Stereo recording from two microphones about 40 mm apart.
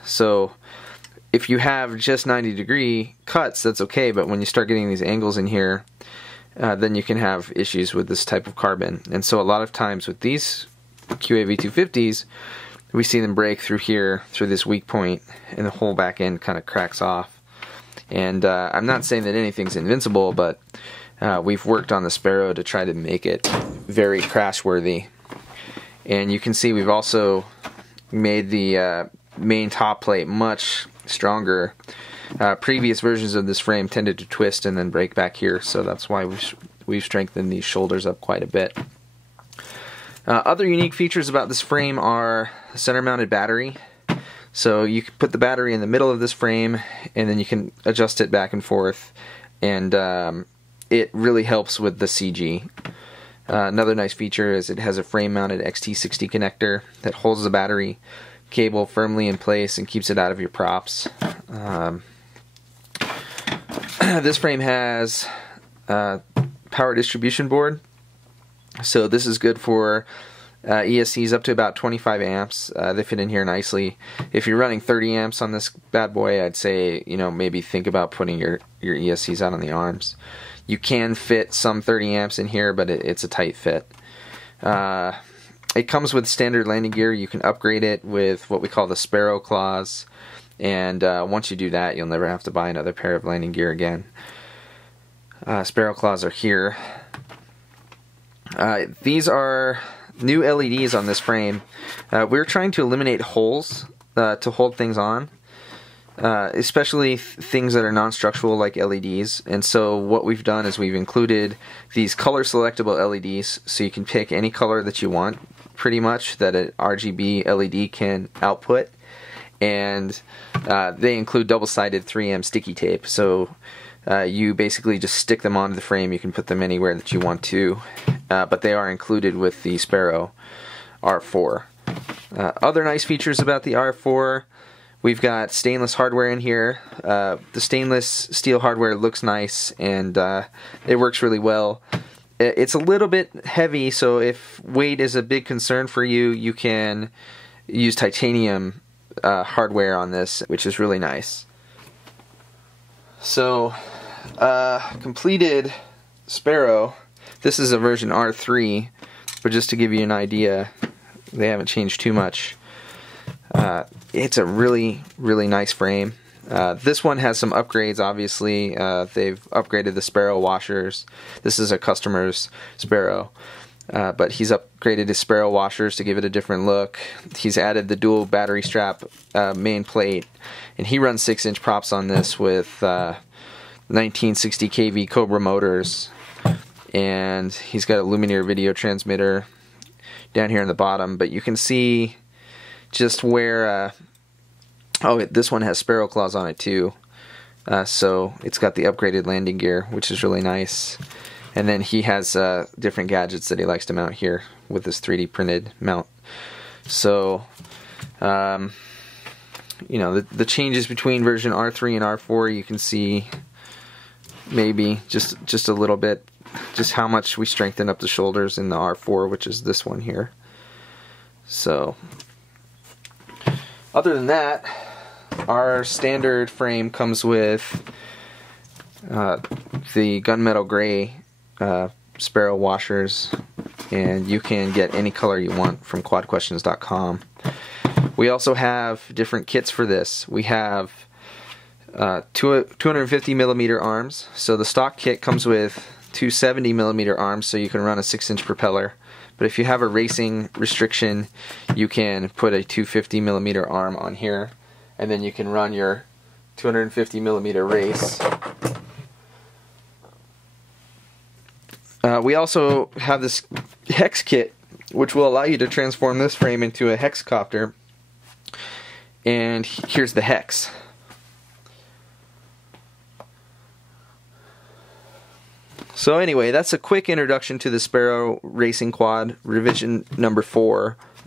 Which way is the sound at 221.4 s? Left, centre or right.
Left.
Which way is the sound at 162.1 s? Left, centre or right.
Centre.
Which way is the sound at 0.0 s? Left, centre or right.
Left.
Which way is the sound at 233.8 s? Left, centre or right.
Centre.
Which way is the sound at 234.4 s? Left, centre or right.
Centre.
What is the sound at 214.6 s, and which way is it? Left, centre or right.
Speech, left.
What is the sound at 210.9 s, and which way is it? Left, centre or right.
Speech, left.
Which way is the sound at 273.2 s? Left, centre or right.
Left.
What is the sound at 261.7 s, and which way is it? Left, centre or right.
Speech, centre.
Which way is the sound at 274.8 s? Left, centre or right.
Left.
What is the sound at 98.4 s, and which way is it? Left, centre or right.
Speech, left.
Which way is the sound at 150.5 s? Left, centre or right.
Left.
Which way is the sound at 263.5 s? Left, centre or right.
Centre.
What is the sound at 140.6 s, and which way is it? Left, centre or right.
Speech, centre.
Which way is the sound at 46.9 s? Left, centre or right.
Centre.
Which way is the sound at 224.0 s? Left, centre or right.
Centre.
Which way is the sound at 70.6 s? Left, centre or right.
Left.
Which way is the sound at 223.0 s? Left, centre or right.
Centre.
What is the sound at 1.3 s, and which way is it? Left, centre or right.
Speech, left.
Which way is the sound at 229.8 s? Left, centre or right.
Left.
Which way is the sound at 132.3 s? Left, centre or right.
Centre.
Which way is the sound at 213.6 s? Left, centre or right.
Left.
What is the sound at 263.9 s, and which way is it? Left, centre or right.
Speech, centre.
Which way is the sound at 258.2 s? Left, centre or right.
Centre.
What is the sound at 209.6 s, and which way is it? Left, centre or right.
Speech, left.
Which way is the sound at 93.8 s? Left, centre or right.
Left.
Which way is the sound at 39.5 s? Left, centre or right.
Left.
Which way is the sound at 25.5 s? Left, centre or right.
Left.